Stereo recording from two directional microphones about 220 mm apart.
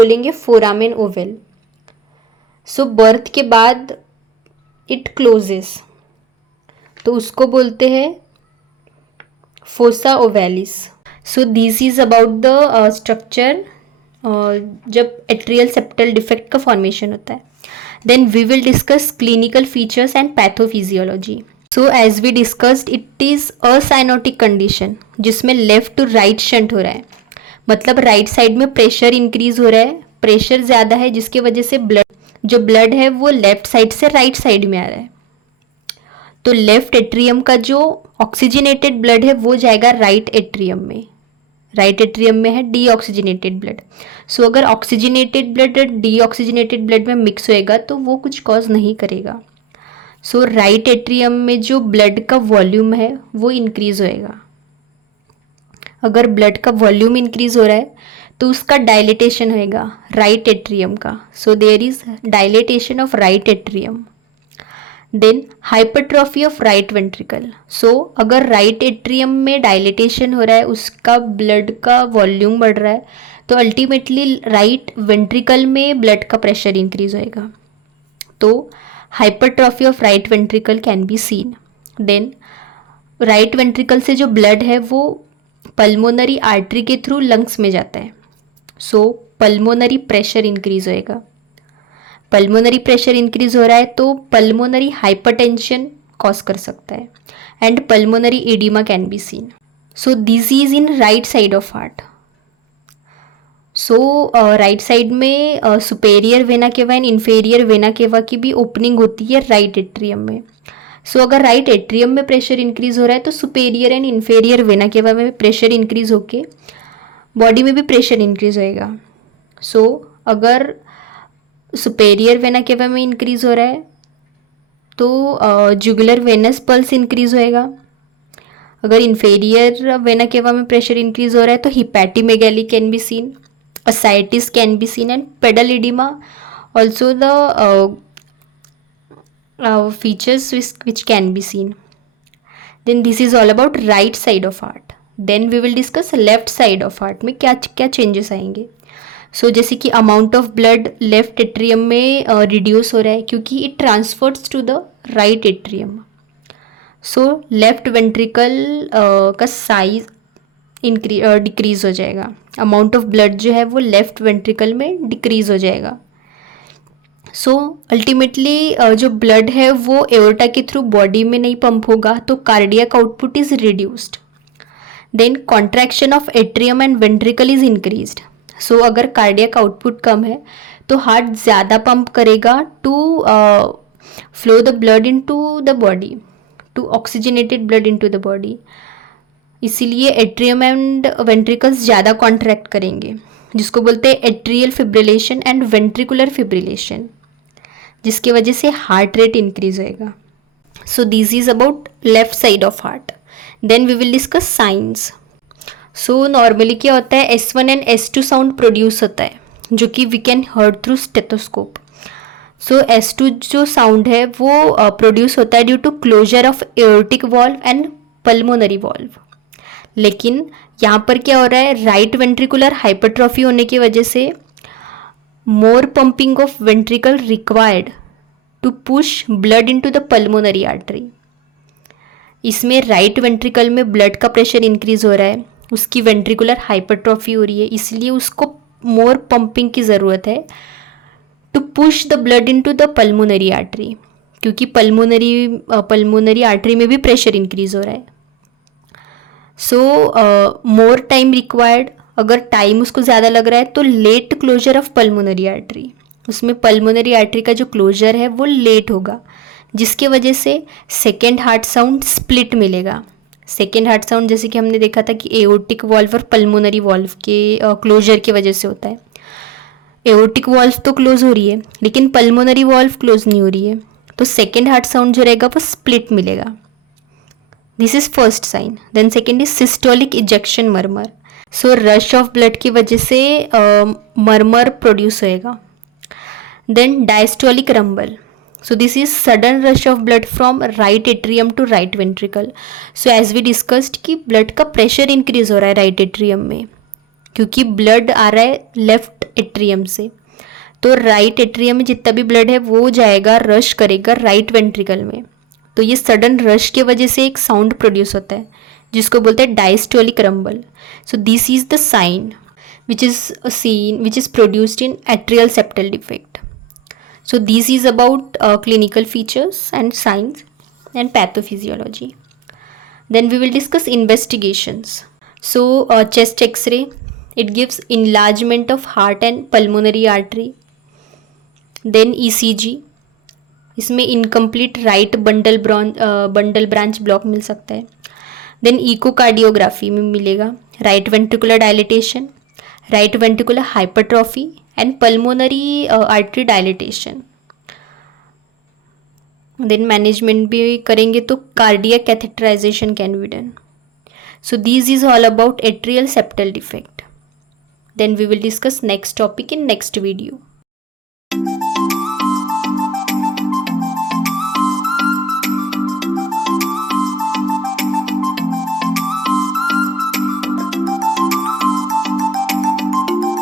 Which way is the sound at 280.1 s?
50° right (ahead or behind).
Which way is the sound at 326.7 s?
35° right (ahead or behind).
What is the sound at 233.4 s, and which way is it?
Speech, 40° right (ahead or behind).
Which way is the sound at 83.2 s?
45° right (ahead or behind).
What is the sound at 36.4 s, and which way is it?
Speech, 50° right (ahead or behind).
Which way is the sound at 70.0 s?
45° right (ahead or behind).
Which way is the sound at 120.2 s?
45° right (ahead or behind).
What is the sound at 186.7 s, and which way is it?
A woman's voice, 45° right (ahead or behind).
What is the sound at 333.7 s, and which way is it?
Speech, 40° right (ahead or behind).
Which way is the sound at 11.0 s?
45° right (ahead or behind).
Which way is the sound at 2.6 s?
15° right (ahead or behind).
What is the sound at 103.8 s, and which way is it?
A woman's voice, 40° right (ahead or behind).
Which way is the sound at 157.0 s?
40° right (ahead or behind).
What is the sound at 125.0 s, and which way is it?
Speech, 45° right (ahead or behind).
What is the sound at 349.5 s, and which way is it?
Speech, 40° right (ahead or behind).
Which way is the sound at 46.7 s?
45° right (ahead or behind).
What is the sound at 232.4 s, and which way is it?
A woman's voice, 40° right (ahead or behind).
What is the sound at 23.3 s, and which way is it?
Speech, 40° right (ahead or behind).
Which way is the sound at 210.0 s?
50° right (ahead or behind).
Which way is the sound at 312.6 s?
35° right (ahead or behind).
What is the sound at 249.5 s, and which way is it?
Speech, 50° right (ahead or behind).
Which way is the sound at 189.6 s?
40° right (ahead or behind).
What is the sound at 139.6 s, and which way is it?
Speech, 45° right (ahead or behind).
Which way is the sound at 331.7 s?
40° right (ahead or behind).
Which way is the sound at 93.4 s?
45° right (ahead or behind).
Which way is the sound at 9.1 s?
20° right (ahead or behind).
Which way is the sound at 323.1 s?
40° right (ahead or behind).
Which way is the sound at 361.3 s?
Centre (ahead or behind).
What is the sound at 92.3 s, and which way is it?
Speech, 50° right (ahead or behind).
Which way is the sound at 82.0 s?
45° right (ahead or behind).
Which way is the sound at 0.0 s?
15° right (ahead or behind).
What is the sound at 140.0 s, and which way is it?
A woman's voice, 45° right (ahead or behind).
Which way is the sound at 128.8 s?
50° right (ahead or behind).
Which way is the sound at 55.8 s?
50° right (ahead or behind).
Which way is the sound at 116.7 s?
40° right (ahead or behind).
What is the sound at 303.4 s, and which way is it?
Speech, 50° right (ahead or behind).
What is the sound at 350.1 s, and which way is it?
A woman's voice, 45° right (ahead or behind).